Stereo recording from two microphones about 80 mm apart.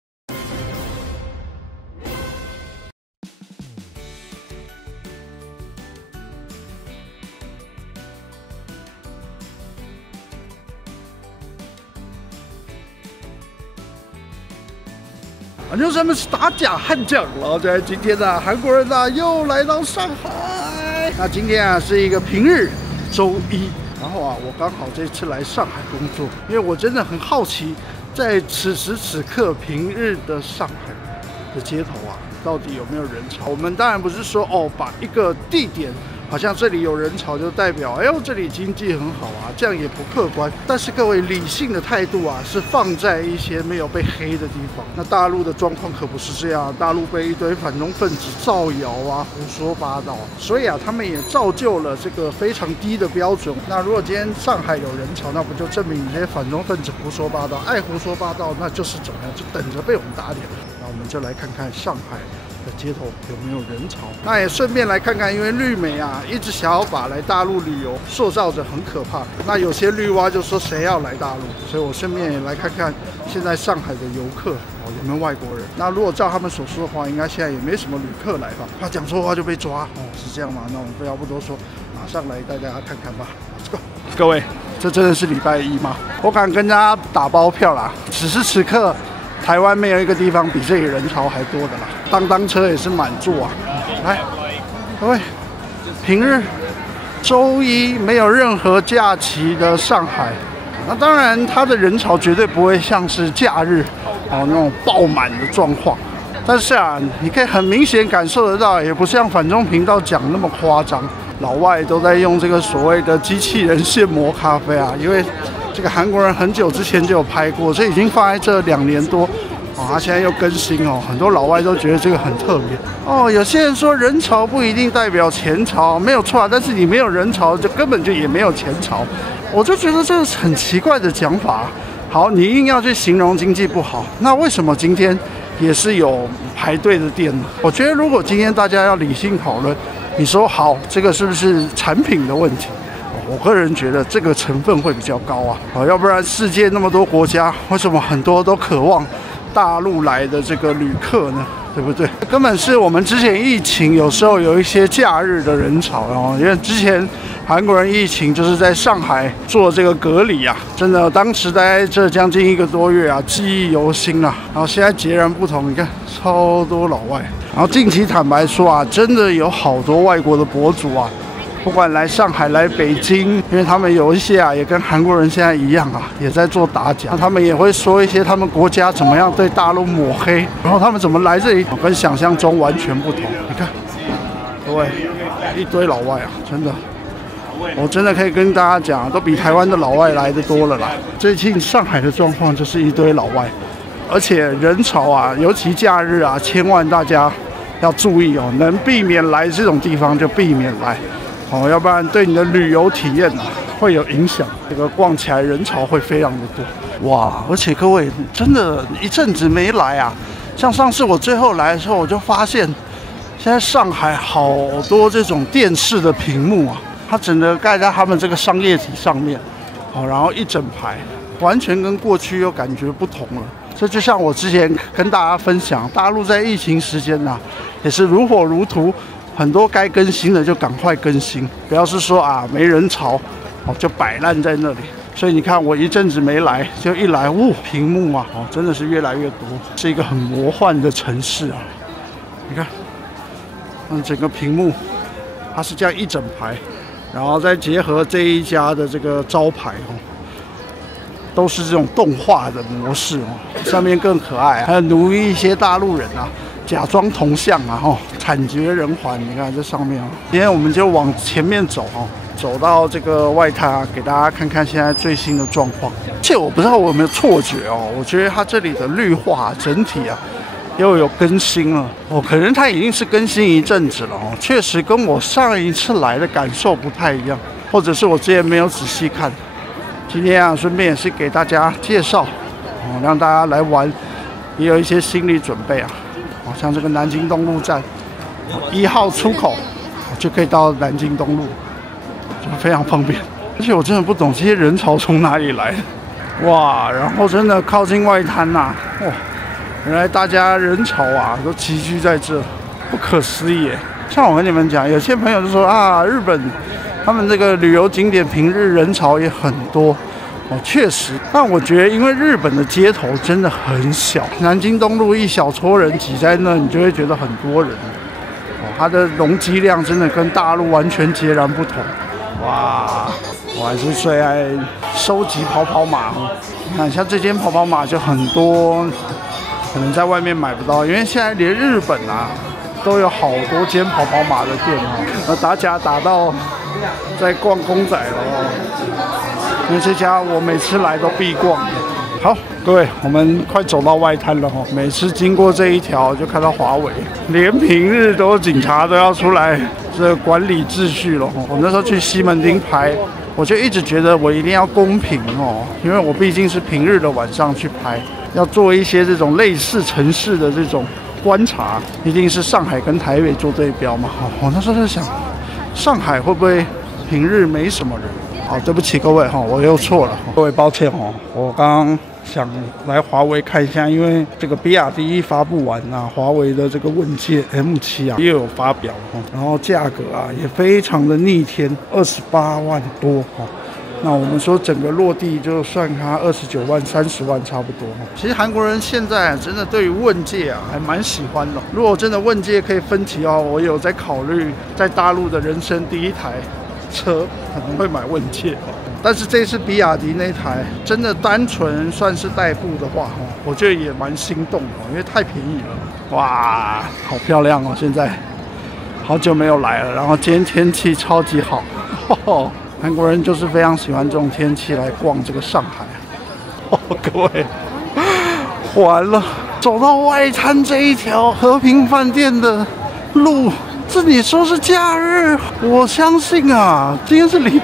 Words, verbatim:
안녕하세요， 咱们是打假悍将老在今天呢，韩国人呢又来到上海。那今天啊是一个平日，周一。然后啊，我刚好这次来上海工作，因为我真的很好奇，在此时此刻平日的上海的街头啊，到底有没有人潮？我们当然不是说哦，把一个地点好像这里有人潮就代表哎呦这里经济很好啊，这样也不客观。但是各位理性的态度啊，是放在一些没有被黑的地方。那大陆的状况可不是这样，大陆被一堆反中分子造谣啊，胡说八道，所以啊，他们也造就了这个非常低的标准。那如果今天上海有人潮，那不就证明这些反中分子胡说八道，爱胡说八道，那就是怎么样，就等着被我们打脸。那我们就来看看上海的街头有没有人潮，那也顺便来看看，因为绿媒啊一直想要把来大陆旅游塑造着很可怕，那有些绿蛙就说谁要来大陆，所以我顺便也来看看现在上海的游客哦有没有外国人。那如果照他们所说的话，应该现在也没什么旅客来吧？他讲错话就被抓哦，是这样吗？那我们废话不多说，马上来带大家看看吧。Let's go， 各位，这真的是礼拜一吗？我敢跟大家打包票啦，此时此刻台湾没有一个地方比这里人潮还多的啦。当当车也是满座啊！来，各位，平日周一没有任何假期的上海，那当然它的人潮绝对不会像是假日哦那种爆满的状况。但是啊，你可以很明显感受得到，也不像反中频道讲那么夸张。老外都在用这个所谓的机器人现磨咖啡啊，因为这个韩国人很久之前就有拍过，这已经放在这两年多。哦，他现在又更新哦，很多老外都觉得这个很特别哦。有些人说人潮不一定代表钱潮，没有错啊，但是你没有人潮，就根本就也没有钱潮。我就觉得这是很奇怪的讲法。好，你硬要去形容经济不好，那为什么今天也是有排队的店呢？我觉得如果今天大家要理性讨论，你说好，这个是不是产品的问题？我个人觉得这个成分会比较高啊。好，要不然世界那么多国家，为什么很多都渴望大陆来的这个旅客呢，对不对？根本是我们之前疫情有时候有一些假日的人潮哦，因为之前韩国人疫情就是在上海做这个隔离啊，真的当时待在这将近一个多月啊，记忆犹新啊。然后现在截然不同，你看超多老外。然后近期坦白说啊，真的有好多外国的博主啊，不管来上海、来北京，因为他们有一些啊，也跟韩国人现在一样啊，也在做打假。他们也会说一些他们国家怎么样对大陆抹黑，然后他们怎么来这里，跟想象中完全不同。你看，各位，一堆老外啊，真的，我真的可以跟大家讲，都比台湾的老外来的多了啦。最近上海的状况就是一堆老外，而且人潮啊，尤其假日啊，千万大家要注意哦，能避免来这种地方就避免来。哦，要不然对你的旅游体验啊会有影响。这个逛起来人潮会非常的多，哇！而且各位真的，一阵子没来啊，像上次我最后来的时候，我就发现，现在上海好多这种电视的屏幕啊，它整个盖在他们这个商业体上面，哦，然后一整排，完全跟过去又感觉不同了。这就像我之前跟大家分享，大陆在疫情时间啊， 也是如火如荼，很多该更新的就赶快更新，不要是说啊没人潮哦就摆烂在那里。所以你看我一阵子没来，就一来，呜，屏幕啊哦真的是越来越多，是一个很魔幻的城市啊。你看，嗯，整个屏幕它是这样一整排，然后再结合这一家的这个招牌哦。 都是这种动画的模式哦，上面更可爱，还有奴役一些大陆人啊，假装铜像啊，吼，惨绝人寰。你看这上面啊，今天我们就往前面走哦，走到这个外滩啊，给大家看看现在最新的状况。而且我不知道我有没有错觉哦，我觉得它这里的绿化整体啊又有更新了哦，可能它已经是更新一阵子了哦，确实跟我上一次来的感受不太一样，或者是我之前没有仔细看。 今天啊，顺便也是给大家介绍，哦，让大家来玩，也有一些心理准备啊。哦，像这个南京东路站，一号出口就可以到南京东路，就非常方便。而且我真的不懂这些人潮从哪里来的，哇！然后真的靠近外滩呐，哇，原来大家人潮啊都集聚在这，不可思议耶。像我跟你们讲，有些朋友就说啊，日本。 他们这个旅游景点平日人潮也很多哦，确实。但我觉得，因为日本的街头真的很小，南京东路一小撮人挤在那，你就会觉得很多人哦。它的容积量真的跟大陆完全截然不同。哇，我还是最爱收集跑跑马哦。你看，像这间跑跑马就很多，可能在外面买不到，因为现在连日本啊都有好多间跑跑马的店哦。那打假打到。 在逛公仔了哦，因为这家我每次来都必逛。好，各位，我们快走到外滩了哦。每次经过这一条，就看到华为，连平日都有警察都要出来这管理秩序了哦。我那时候去西门町拍，我就一直觉得我一定要公平哦，因为我毕竟是平日的晚上去拍，要做一些这种类似城市的这种观察，一定是上海跟台北做对标嘛。哦，我那时候在想。 上海会不会平日没什么人？好，对不起各位哈，我又错了，各位抱歉哦。我刚刚想来华为看一下，因为这个比亚迪发布完啊，华为的这个问界 M 七啊也有发表哦，然后价格啊也非常的逆天，二十八万多哈。那我们说整个落地就算它二十九万、三十万差不多。其实韩国人现在真的对于问界啊还蛮喜欢的。如果真的问界可以分期哦，我有在考虑在大陆的人生第一台车可能会买问界。但是这次比亚迪那台真的单纯算是代步的话，我觉得也蛮心动的，因为太便宜了。哇，好漂亮哦！现在好久没有来了，然后今天天气超级好。呵呵，韩国人就是非常喜欢这种天气来逛这个上海。哦，各位，完了，走到外滩这一条和平饭店的路，这你说是假日？我相信啊，今天是礼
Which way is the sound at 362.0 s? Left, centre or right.
Centre.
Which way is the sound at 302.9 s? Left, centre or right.
Centre.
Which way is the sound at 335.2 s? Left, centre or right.
Centre.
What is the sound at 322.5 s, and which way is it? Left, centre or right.
Speech, centre.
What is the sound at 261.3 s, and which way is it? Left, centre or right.
Speech, centre.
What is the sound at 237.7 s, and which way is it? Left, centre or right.
A man's voice, centre.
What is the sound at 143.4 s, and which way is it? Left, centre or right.
Speech, centre.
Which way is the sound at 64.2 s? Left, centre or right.
Centre.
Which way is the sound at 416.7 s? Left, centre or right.
Centre.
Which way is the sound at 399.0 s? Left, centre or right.
Centre.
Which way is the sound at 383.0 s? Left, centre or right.
Centre.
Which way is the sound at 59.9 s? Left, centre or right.
Centre.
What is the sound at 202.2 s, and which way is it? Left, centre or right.
Speech, centre.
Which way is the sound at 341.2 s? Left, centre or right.
Centre.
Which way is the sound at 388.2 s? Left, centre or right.
Centre.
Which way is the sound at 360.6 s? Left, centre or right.
Centre.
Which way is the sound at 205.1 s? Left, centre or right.
Centre.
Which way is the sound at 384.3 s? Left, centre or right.
Centre.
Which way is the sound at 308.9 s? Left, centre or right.
Centre.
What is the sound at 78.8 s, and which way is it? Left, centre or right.
Speech, centre.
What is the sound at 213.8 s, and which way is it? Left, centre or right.
Speech, centre.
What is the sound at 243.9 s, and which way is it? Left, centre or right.
A man's voice, centre.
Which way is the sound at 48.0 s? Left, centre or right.
Centre.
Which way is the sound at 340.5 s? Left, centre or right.
Centre.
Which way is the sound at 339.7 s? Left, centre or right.
Centre.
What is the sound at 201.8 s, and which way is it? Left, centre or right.
Speech, centre.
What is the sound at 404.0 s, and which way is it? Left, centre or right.
Speech, centre.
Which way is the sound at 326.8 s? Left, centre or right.
Centre.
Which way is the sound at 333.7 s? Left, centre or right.
Centre.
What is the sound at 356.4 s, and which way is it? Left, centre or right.
A man's voice, centre.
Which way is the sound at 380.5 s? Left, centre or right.
Left.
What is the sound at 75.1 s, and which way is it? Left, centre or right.
Speech, centre.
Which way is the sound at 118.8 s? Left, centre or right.
Centre.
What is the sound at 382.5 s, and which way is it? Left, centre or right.
Speech, left.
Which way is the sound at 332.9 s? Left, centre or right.
Centre.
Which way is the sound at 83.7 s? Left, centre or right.
Centre.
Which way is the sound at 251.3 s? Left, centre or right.
Centre.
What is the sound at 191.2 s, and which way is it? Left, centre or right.
Speech, centre.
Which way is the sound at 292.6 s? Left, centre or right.
Centre.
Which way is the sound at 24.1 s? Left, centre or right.
Centre.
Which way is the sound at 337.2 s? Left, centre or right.
Centre.